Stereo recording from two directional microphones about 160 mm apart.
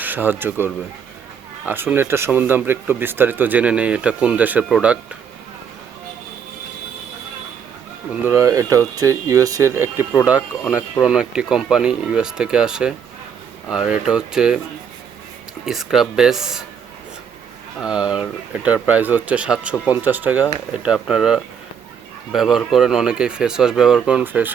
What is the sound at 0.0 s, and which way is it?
Speech, 10° right (ahead or behind).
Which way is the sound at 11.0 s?
5° right (ahead or behind).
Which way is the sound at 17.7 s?
5° right (ahead or behind).